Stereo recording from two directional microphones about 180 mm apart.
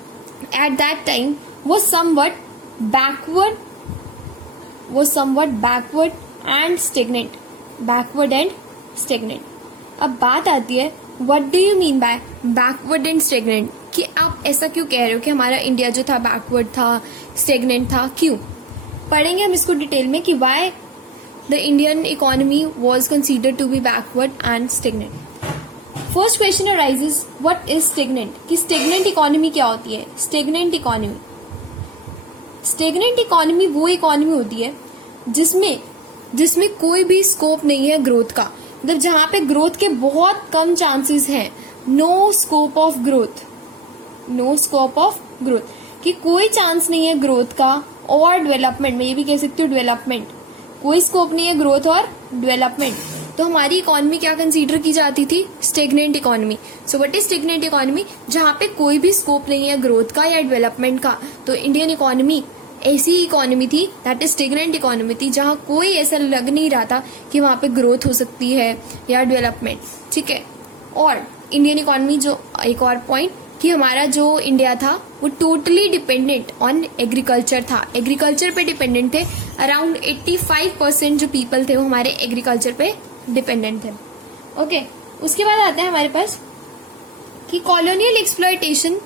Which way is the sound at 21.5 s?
55° right (ahead or behind).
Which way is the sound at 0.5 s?
50° right (ahead or behind).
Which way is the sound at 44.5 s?
35° right (ahead or behind).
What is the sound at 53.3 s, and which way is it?
A woman's voice, 45° right (ahead or behind).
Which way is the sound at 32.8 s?
30° right (ahead or behind).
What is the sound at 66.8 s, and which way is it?
A woman's voice, 55° right (ahead or behind).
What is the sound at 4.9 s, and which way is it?
A woman's voice, 25° right (ahead or behind).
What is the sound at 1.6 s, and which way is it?
A woman's voice, 30° right (ahead or behind).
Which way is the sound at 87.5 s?
40° right (ahead or behind).